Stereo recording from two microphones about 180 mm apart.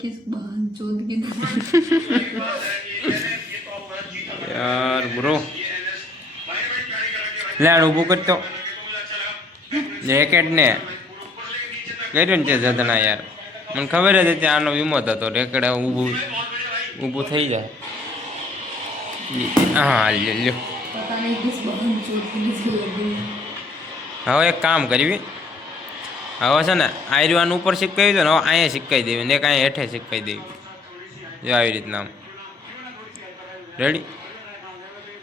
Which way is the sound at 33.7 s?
5° right (ahead or behind).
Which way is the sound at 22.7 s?
35° right (ahead or behind).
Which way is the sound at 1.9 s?
15° right (ahead or behind).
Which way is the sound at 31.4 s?
5° right (ahead or behind).